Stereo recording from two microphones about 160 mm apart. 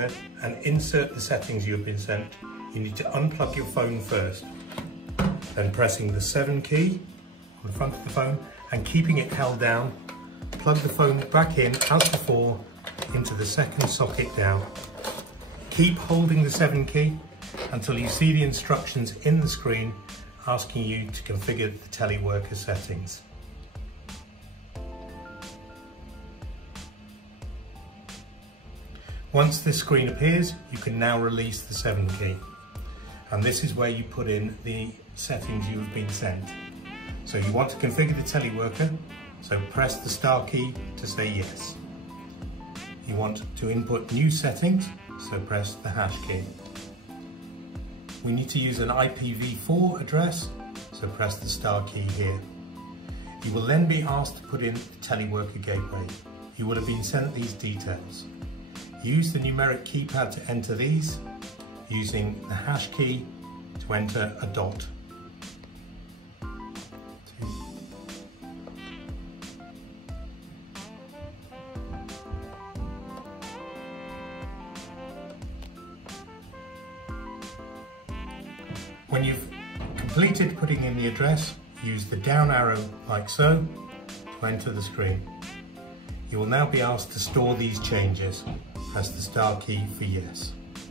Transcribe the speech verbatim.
and insert the settings you have been sent, you need to unplug your phone first. Then pressing the seven key on the front of the phone and keeping it held down, plug the phone back in as before into the second socket down. Keep holding the seven key until you see the instructions in the screen asking you to configure the teleworker settings. Once this screen appears, you can now release the seven key. And this is where you put in the settings you have been sent. So you want to configure the teleworker, so press the star key to say yes. You want to input new settings, so press the hash key. We need to use an I P v four address, so press the star key here. You will then be asked to put in the teleworker gateway. You will have been sent these details. Use the numeric keypad to enter these, using the hash key to enter a dot. When you've completed putting in the address, use the down arrow like so to enter the screen. You will now be asked to store these changes. Press the star key for yes.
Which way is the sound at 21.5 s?
25° right (ahead or behind).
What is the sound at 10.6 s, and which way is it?
Speech, 25° right (ahead or behind).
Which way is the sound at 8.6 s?
10° right (ahead or behind).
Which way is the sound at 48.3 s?
25° right (ahead or behind).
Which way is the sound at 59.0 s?
25° right (ahead or behind).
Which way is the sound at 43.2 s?
25° right (ahead or behind).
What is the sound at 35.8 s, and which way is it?
Music, centre (ahead or behind).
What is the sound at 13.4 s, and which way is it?
Speech, 25° right (ahead or behind).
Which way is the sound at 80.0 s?
30° right (ahead or behind).